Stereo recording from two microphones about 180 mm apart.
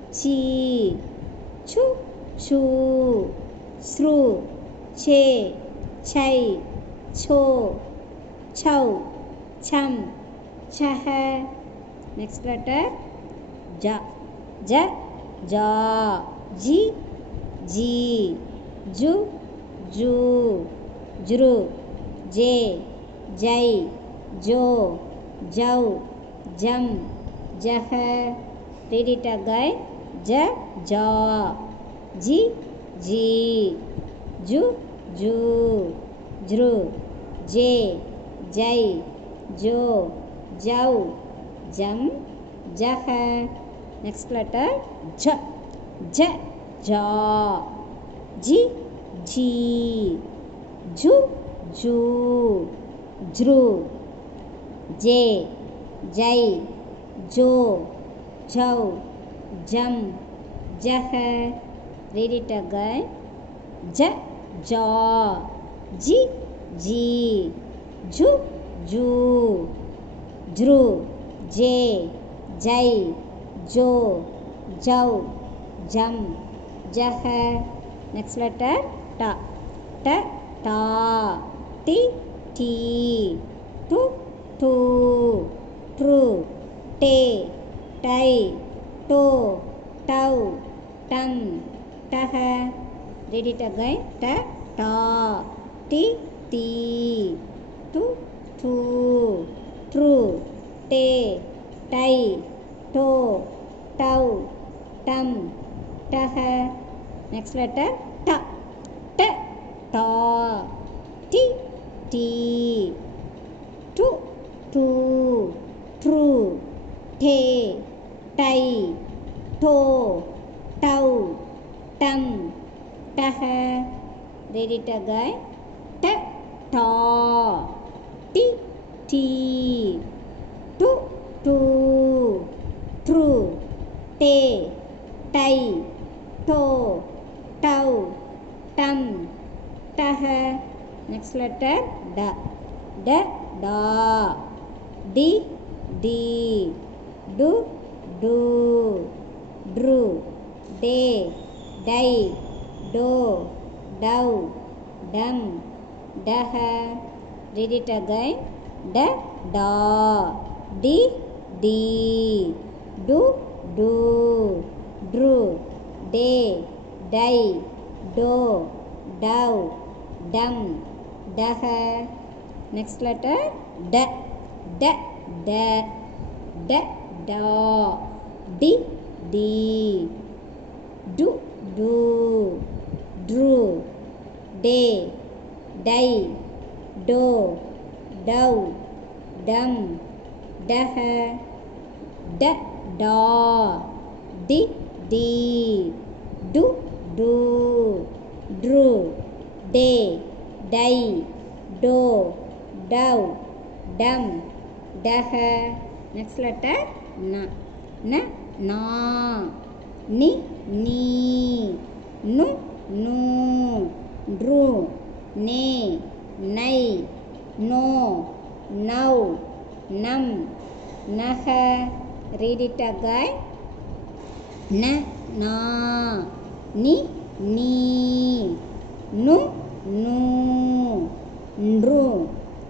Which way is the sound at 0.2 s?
55° left (ahead or behind).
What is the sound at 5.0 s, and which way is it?
Speech, 60° left (ahead or behind).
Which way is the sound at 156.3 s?
55° left (ahead or behind).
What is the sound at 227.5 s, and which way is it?
Mantra, 60° left (ahead or behind).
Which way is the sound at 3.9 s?
55° left (ahead or behind).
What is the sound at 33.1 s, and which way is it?
A woman's voice, 50° left (ahead or behind).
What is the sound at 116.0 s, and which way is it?
Speech, 60° left (ahead or behind).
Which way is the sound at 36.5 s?
55° left (ahead or behind).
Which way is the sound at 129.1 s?
60° left (ahead or behind).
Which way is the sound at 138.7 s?
65° left (ahead or behind).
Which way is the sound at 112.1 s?
55° left (ahead or behind).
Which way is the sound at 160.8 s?
55° left (ahead or behind).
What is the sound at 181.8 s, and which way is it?
Speech, 60° left (ahead or behind).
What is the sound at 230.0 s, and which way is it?
Mantra, 55° left (ahead or behind).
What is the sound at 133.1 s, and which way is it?
Hoot, 70° left (ahead or behind).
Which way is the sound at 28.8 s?
55° left (ahead or behind).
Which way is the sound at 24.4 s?
55° left (ahead or behind).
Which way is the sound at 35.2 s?
55° left (ahead or behind).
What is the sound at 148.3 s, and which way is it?
A woman's voice, 55° left (ahead or behind).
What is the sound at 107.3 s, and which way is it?
Speech, 55° left (ahead or behind).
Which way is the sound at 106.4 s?
50° left (ahead or behind).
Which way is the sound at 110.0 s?
50° left (ahead or behind).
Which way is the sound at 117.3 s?
60° left (ahead or behind).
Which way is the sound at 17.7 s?
55° left (ahead or behind).